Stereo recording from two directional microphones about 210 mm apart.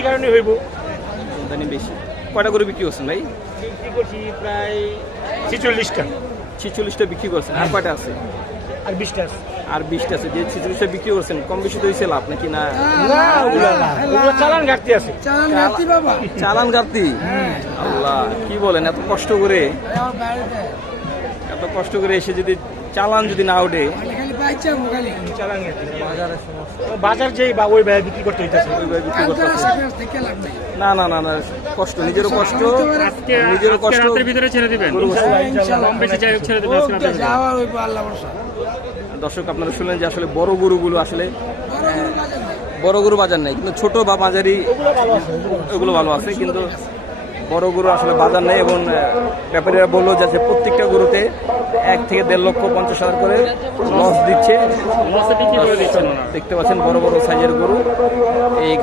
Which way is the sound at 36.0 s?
45° left (ahead or behind).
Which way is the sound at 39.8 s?
10° left (ahead or behind).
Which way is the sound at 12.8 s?
50° left (ahead or behind).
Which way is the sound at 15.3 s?
50° left (ahead or behind).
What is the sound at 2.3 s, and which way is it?
Speech, 5° left (ahead or behind).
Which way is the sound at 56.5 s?
10° left (ahead or behind).